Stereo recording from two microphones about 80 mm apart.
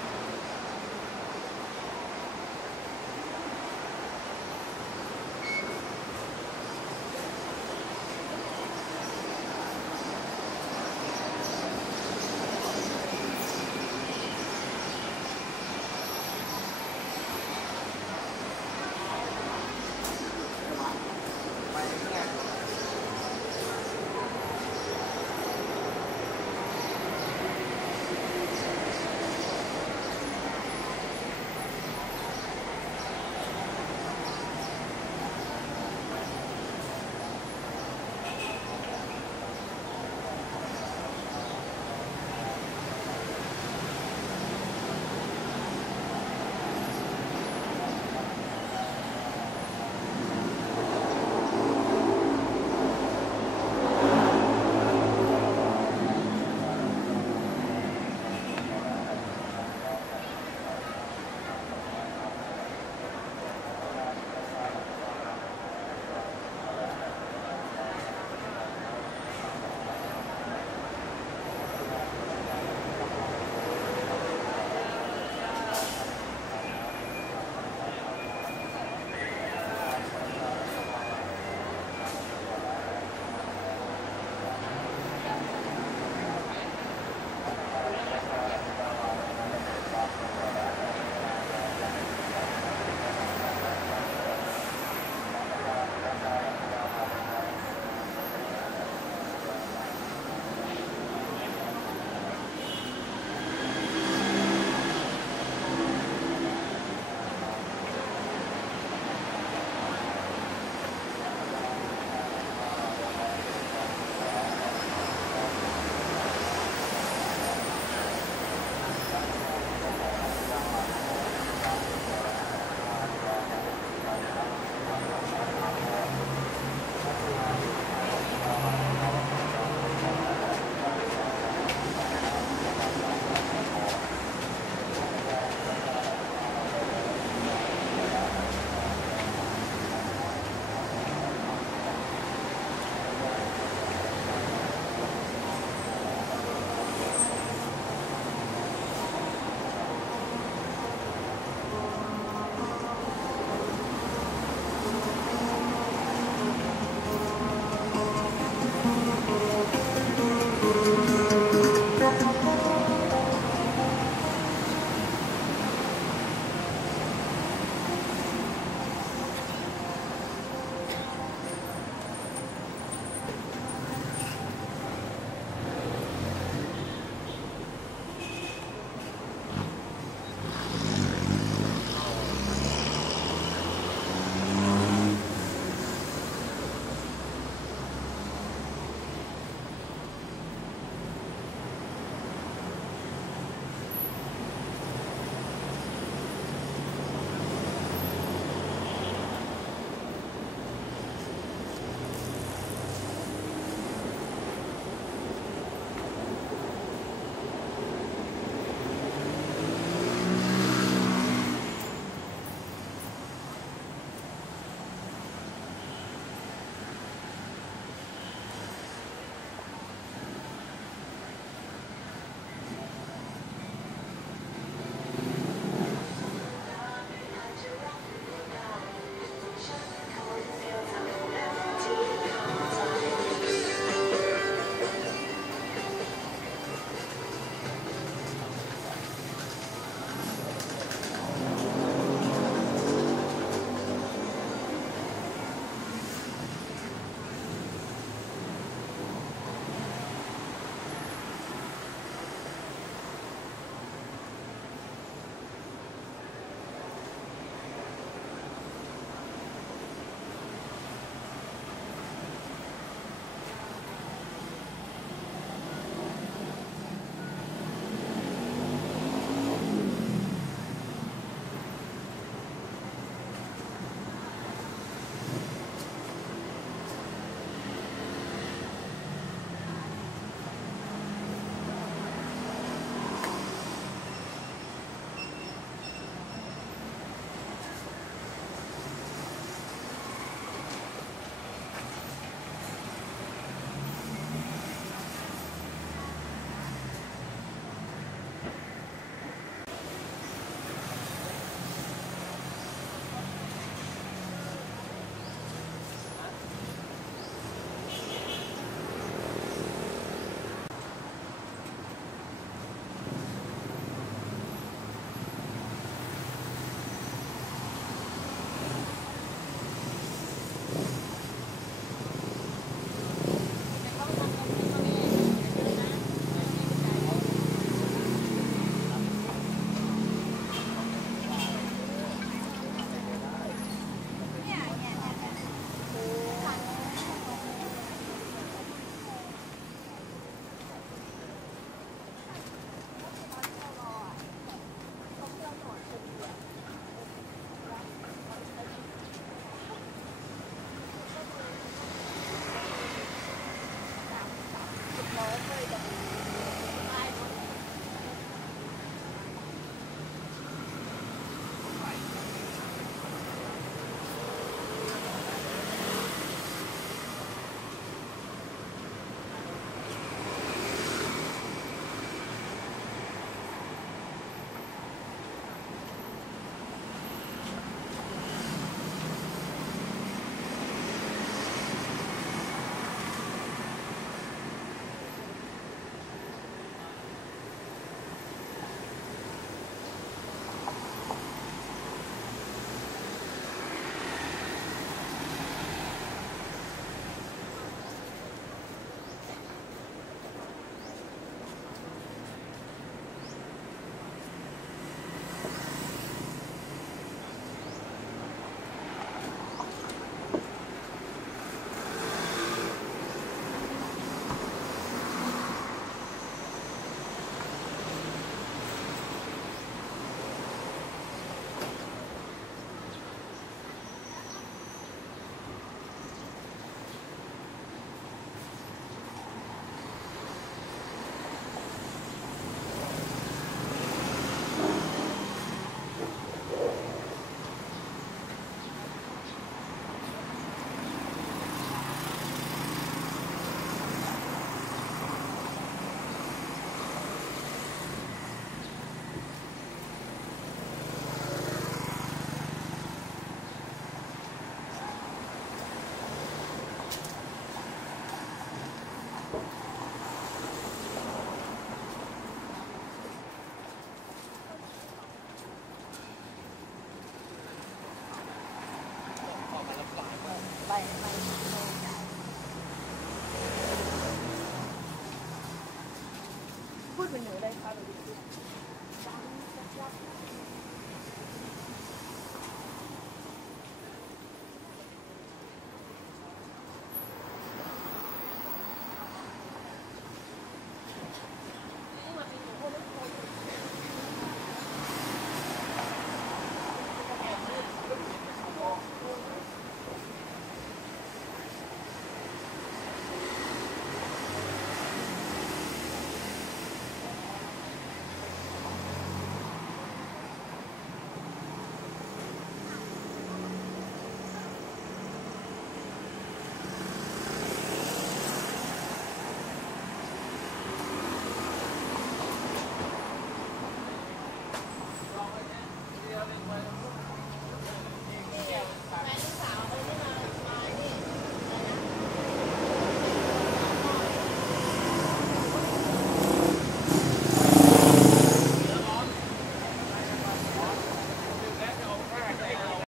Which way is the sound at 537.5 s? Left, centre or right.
Centre.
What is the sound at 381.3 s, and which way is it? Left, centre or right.
Vehicle, centre.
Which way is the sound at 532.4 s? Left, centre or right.
Centre.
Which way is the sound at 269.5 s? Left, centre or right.
Centre.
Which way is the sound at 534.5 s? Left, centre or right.
Centre.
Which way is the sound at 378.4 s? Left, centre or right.
Centre.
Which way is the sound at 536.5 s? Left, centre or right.
Centre.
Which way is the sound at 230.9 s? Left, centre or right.
Centre.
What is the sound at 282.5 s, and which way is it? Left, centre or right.
Vehicle, centre.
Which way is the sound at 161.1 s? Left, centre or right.
Left.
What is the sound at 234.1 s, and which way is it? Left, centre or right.
Music, centre.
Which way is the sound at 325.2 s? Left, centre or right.
Centre.